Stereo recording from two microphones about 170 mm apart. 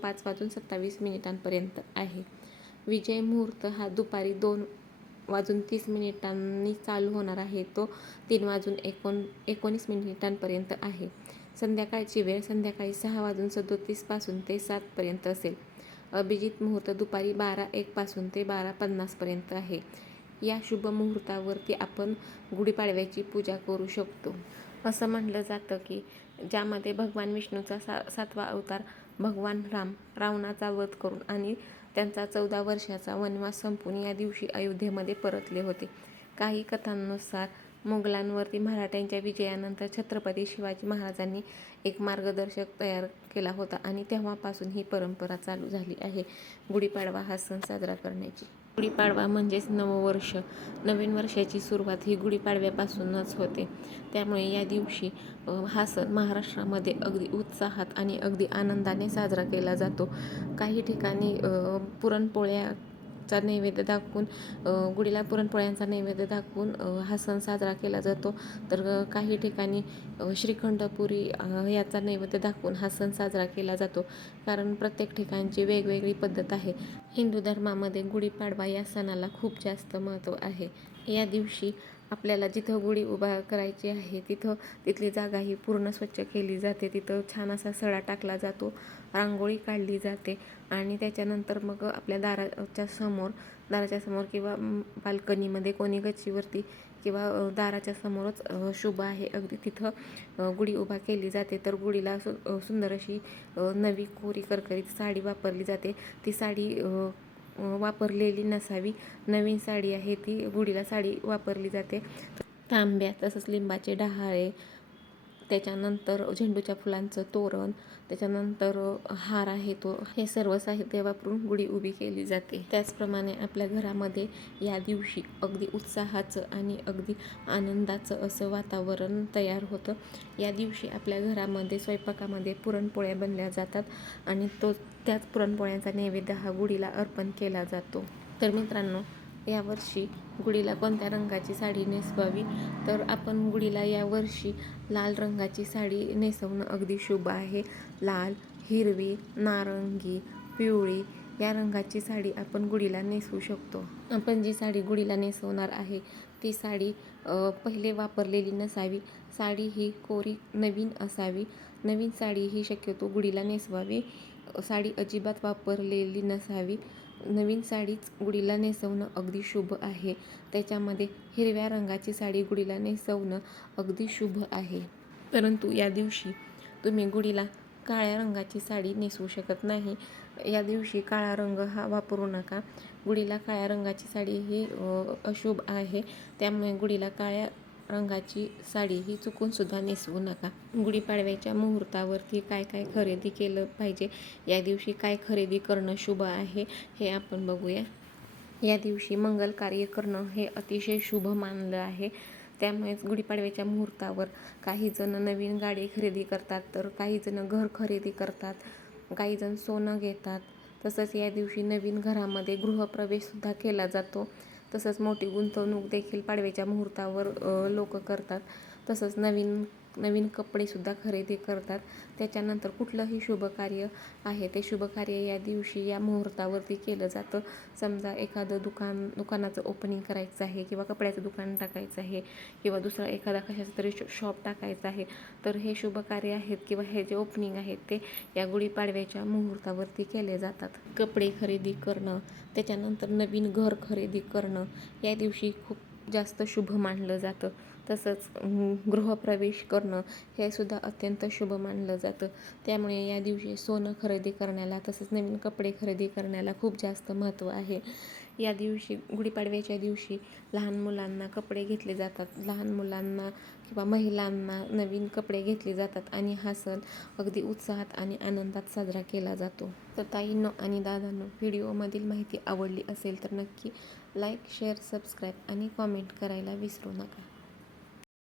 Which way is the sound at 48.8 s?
35° left (ahead or behind).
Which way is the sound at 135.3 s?
15° left (ahead or behind).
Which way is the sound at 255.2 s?
25° left (ahead or behind).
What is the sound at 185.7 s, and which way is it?
Speech, 30° left (ahead or behind).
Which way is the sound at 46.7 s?
15° left (ahead or behind).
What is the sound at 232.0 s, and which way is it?
A woman's voice, 10° left (ahead or behind).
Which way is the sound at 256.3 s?
45° left (ahead or behind).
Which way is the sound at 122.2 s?
40° left (ahead or behind).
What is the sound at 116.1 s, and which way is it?
Speech, 25° left (ahead or behind).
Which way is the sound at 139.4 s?
20° left (ahead or behind).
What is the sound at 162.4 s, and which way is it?
A woman's voice, 25° left (ahead or behind).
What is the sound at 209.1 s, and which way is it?
A woman's voice, 20° left (ahead or behind).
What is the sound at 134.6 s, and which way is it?
A woman's voice, 35° left (ahead or behind).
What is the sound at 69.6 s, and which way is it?
A woman's voice, 25° left (ahead or behind).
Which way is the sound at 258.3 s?
10° left (ahead or behind).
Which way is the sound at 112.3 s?
35° left (ahead or behind).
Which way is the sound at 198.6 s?
20° left (ahead or behind).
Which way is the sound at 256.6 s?
25° left (ahead or behind).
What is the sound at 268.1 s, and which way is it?
A woman's voice, 35° left (ahead or behind).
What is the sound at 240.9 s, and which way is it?
A woman's voice, 45° left (ahead or behind).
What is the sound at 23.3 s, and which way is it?
A woman's voice, 15° left (ahead or behind).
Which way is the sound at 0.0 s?
20° left (ahead or behind).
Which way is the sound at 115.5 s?
25° left (ahead or behind).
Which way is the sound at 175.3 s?
45° left (ahead or behind).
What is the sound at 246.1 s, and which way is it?
A woman's voice, 20° left (ahead or behind).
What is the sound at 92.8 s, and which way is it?
A woman's voice, 15° left (ahead or behind).